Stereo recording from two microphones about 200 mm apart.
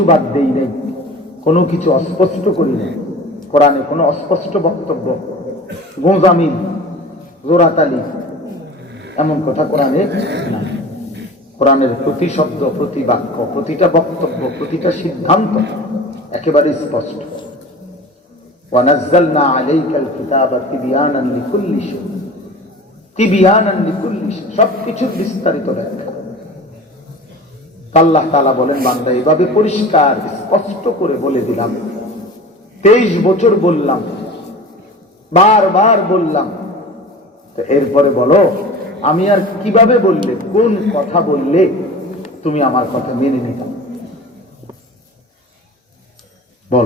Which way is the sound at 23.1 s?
35° left (ahead or behind).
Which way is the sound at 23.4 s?
35° left (ahead or behind).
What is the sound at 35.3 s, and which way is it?
A woman's voice, 35° left (ahead or behind).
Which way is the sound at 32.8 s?
35° left (ahead or behind).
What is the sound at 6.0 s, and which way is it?
A man's voice, 35° left (ahead or behind).